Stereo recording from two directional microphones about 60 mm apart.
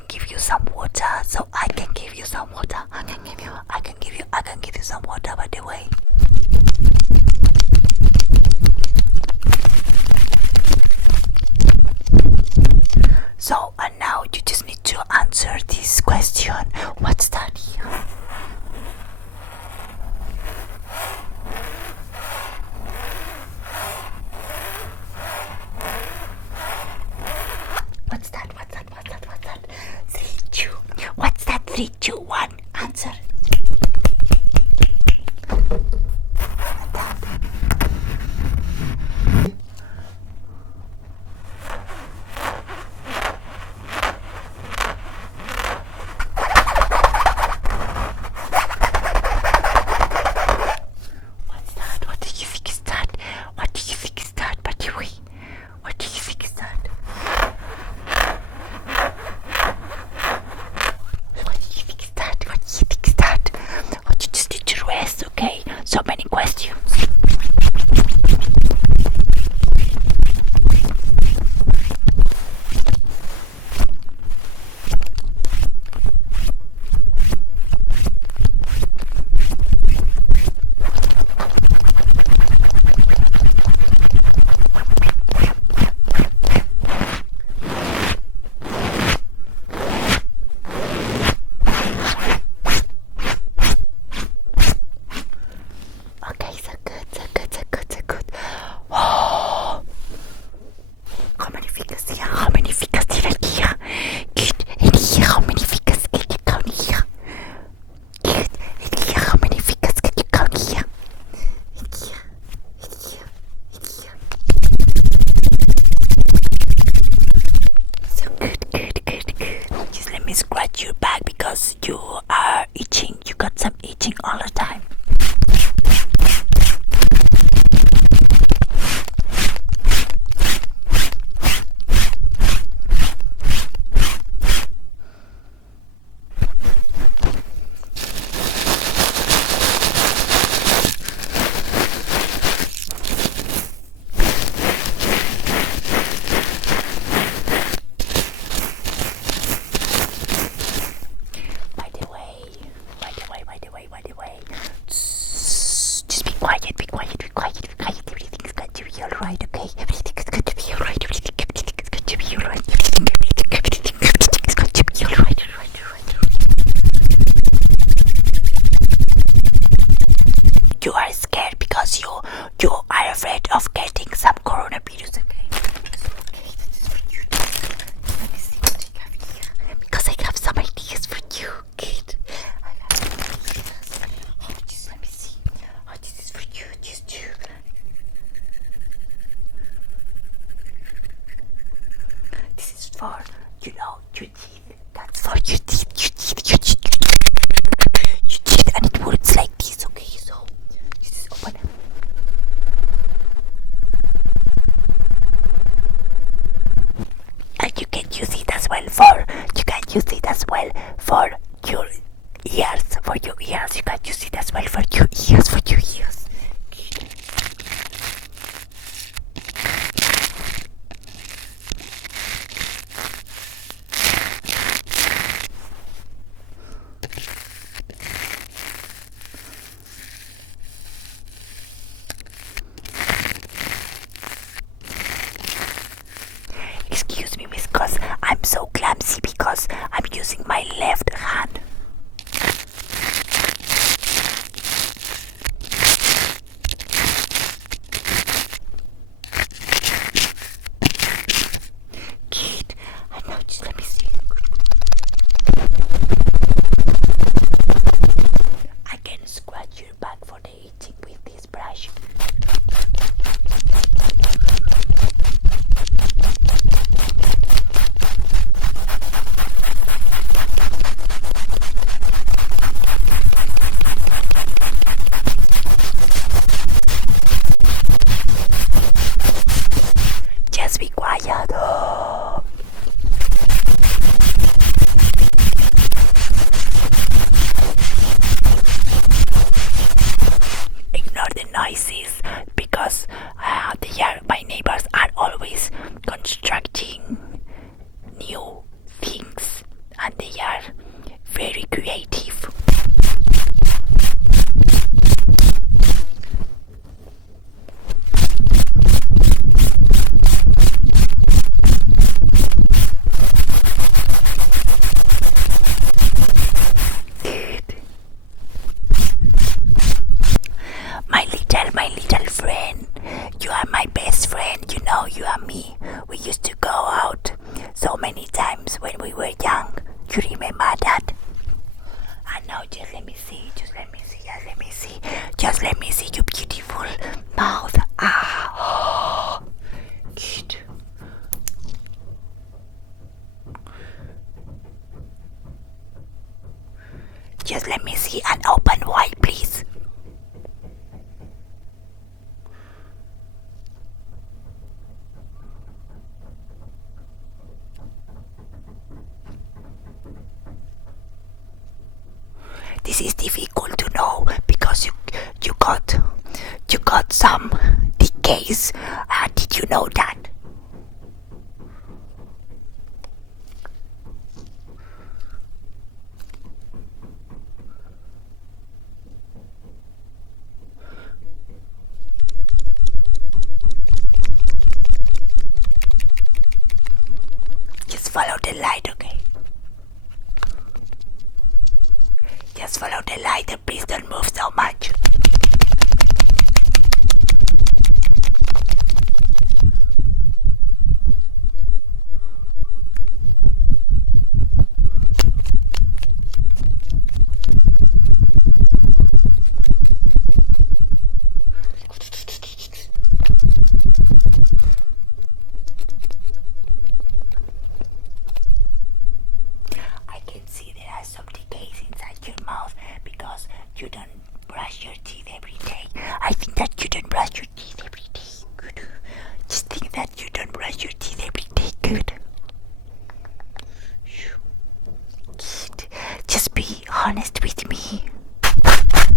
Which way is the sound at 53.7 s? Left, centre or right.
Centre.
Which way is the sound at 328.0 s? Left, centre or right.
Centre.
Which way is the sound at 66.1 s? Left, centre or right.
Right.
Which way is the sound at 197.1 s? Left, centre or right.
Right.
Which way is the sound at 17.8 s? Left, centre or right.
Left.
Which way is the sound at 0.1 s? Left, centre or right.
Left.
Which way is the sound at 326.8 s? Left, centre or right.
Centre.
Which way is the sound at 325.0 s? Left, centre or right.
Centre.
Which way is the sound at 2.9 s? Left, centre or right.
Right.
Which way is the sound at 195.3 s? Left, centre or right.
Centre.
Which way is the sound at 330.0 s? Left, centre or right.
Left.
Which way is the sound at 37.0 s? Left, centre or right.
Left.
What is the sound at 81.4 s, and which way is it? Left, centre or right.
Scratch, centre.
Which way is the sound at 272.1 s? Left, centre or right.
Centre.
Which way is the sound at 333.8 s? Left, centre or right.
Right.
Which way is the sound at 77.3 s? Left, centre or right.
Left.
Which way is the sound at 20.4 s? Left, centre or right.
Left.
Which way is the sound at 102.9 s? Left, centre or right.
Centre.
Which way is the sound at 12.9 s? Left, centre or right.
Centre.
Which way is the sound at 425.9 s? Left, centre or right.
Right.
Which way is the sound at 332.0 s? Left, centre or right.
Right.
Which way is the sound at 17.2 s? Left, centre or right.
Right.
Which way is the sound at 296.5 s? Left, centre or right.
Centre.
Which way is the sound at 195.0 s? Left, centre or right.
Right.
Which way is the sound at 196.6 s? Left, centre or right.
Right.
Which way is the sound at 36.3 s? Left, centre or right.
Left.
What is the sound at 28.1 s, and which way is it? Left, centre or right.
Whispering, centre.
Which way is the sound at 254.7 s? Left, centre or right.
Centre.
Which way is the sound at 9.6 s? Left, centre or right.
Centre.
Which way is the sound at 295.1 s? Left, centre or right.
Left.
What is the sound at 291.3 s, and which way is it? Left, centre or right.
Whispering, left.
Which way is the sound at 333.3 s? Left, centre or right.
Right.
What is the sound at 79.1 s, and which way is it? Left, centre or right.
Scratch, left.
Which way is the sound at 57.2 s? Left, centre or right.
Right.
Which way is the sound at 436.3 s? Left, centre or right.
Centre.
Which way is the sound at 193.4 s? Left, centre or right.
Right.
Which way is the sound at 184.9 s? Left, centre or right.
Right.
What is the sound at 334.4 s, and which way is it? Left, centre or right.
Whispering, centre.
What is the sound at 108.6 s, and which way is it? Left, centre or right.
Whispering, right.